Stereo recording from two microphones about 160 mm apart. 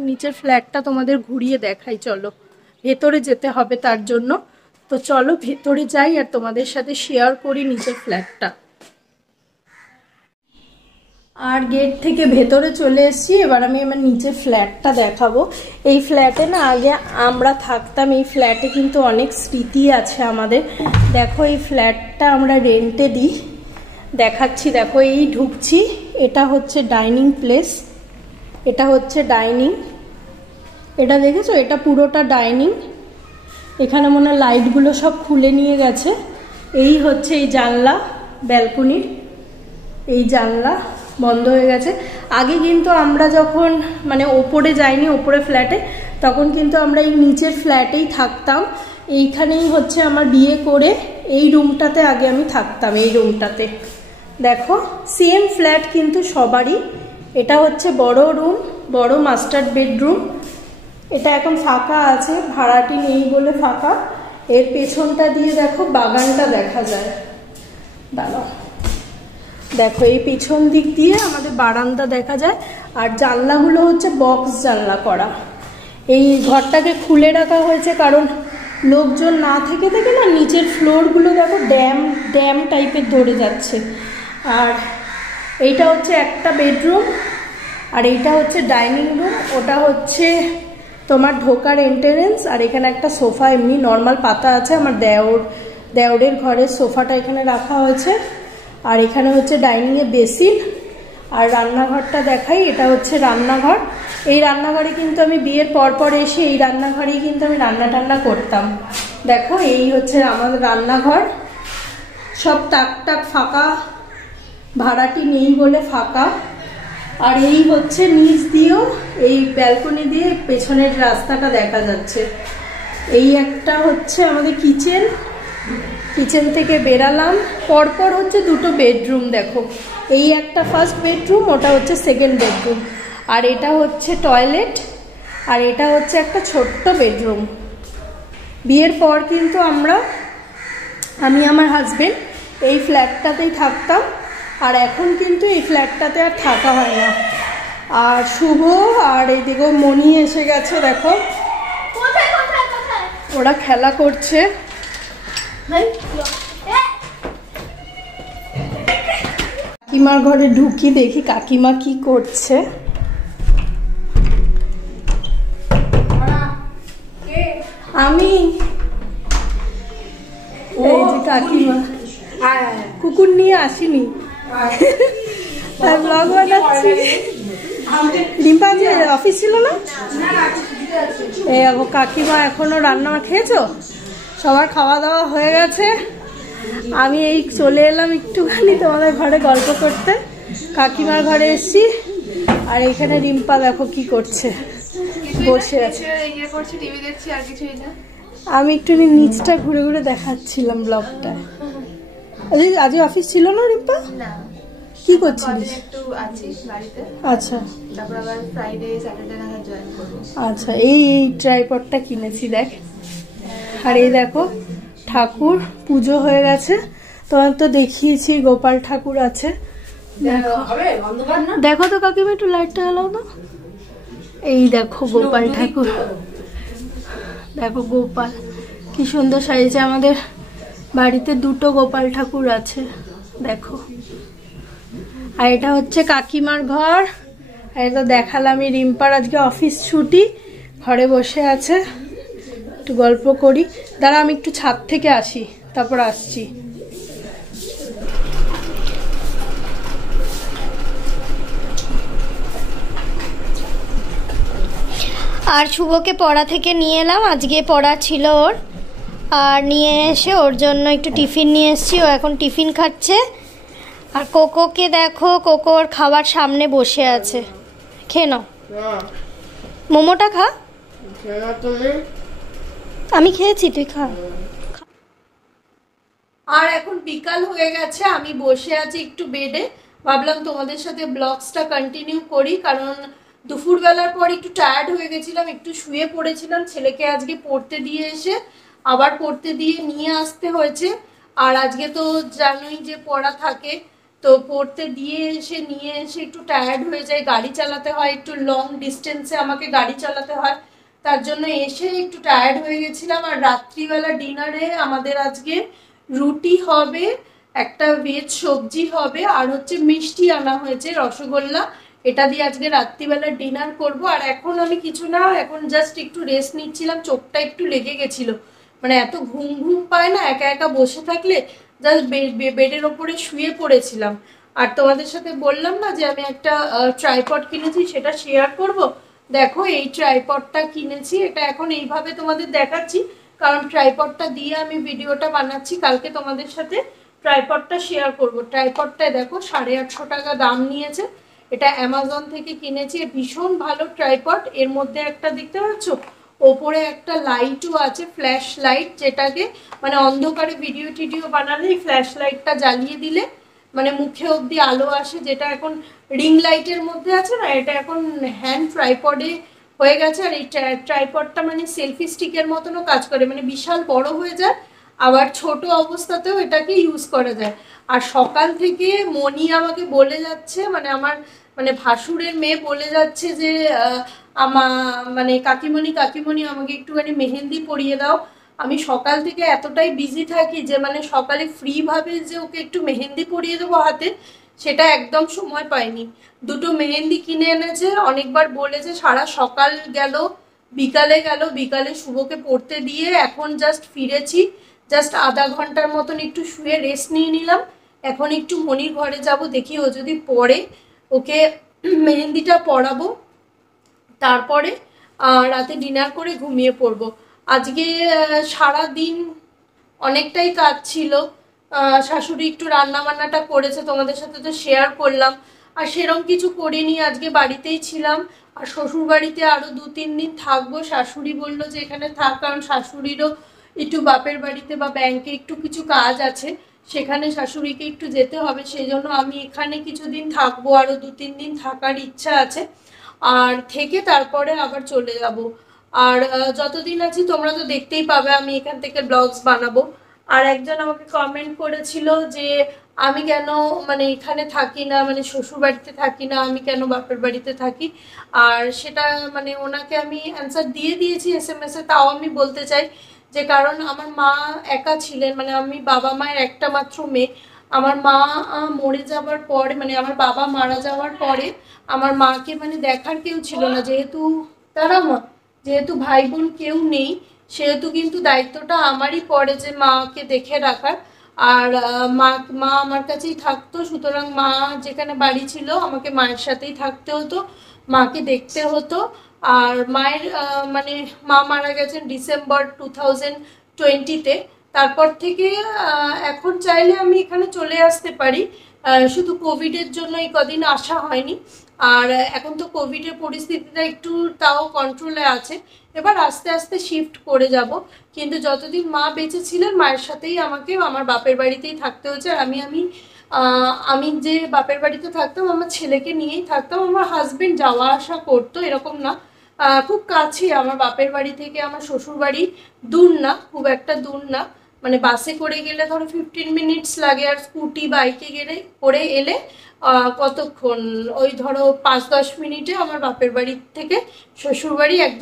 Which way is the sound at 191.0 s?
15° left (ahead or behind).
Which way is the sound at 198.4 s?
20° left (ahead or behind).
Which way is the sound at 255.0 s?
10° left (ahead or behind).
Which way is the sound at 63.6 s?
25° left (ahead or behind).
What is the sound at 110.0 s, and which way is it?
A woman's voice, 15° left (ahead or behind).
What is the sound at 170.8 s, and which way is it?
A woman's voice, 15° left (ahead or behind).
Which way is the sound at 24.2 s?
10° left (ahead or behind).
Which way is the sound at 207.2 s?
25° left (ahead or behind).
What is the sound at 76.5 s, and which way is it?
A woman's voice, 5° left (ahead or behind).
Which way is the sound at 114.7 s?
20° left (ahead or behind).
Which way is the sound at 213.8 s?
10° left (ahead or behind).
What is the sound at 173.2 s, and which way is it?
A woman's voice, 10° left (ahead or behind).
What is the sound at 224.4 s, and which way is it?
A woman's voice, 10° left (ahead or behind).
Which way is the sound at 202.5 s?
25° left (ahead or behind).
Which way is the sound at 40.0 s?
15° left (ahead or behind).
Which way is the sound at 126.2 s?
20° left (ahead or behind).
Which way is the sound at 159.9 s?
20° left (ahead or behind).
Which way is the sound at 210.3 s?
20° left (ahead or behind).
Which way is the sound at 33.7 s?
30° right (ahead or behind).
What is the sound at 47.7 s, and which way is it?
A woman's voice, 20° left (ahead or behind).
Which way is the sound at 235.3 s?
10° left (ahead or behind).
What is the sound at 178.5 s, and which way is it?
A woman's voice, 15° left (ahead or behind).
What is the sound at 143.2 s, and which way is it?
A woman's voice, 20° left (ahead or behind).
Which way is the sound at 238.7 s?
5° left (ahead or behind).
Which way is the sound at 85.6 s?
10° left (ahead or behind).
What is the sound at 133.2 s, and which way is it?
A woman's voice, 10° left (ahead or behind).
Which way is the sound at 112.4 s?
20° left (ahead or behind).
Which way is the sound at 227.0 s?
5° left (ahead or behind).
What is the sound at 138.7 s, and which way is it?
A woman's voice, 15° left (ahead or behind).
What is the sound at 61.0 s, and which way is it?
A woman's voice, 20° left (ahead or behind).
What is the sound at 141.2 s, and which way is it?
A woman's voice, 15° left (ahead or behind).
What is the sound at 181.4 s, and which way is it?
A woman's voice, 20° left (ahead or behind).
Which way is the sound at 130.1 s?
20° left (ahead or behind).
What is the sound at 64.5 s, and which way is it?
A woman's voice, 15° left (ahead or behind).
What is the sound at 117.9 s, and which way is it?
A woman's voice, 20° left (ahead or behind).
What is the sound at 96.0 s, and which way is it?
A woman's voice, 15° left (ahead or behind).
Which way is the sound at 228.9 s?
5° left (ahead or behind).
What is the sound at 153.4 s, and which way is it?
A woman's voice, 10° left (ahead or behind).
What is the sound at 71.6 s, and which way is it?
A woman's voice, 10° left (ahead or behind).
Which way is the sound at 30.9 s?
25° right (ahead or behind).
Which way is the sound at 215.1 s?
10° left (ahead or behind).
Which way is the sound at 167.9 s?
20° left (ahead or behind).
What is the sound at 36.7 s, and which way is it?
A woman's voice, 15° right (ahead or behind).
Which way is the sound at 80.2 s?
30° left (ahead or behind).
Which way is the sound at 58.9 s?
5° left (ahead or behind).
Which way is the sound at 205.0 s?
20° left (ahead or behind).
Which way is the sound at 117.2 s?
35° left (ahead or behind).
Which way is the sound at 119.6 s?
15° left (ahead or behind).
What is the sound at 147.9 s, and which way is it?
A woman's voice, 20° left (ahead or behind).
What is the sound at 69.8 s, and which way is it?
A woman's voice, 20° left (ahead or behind).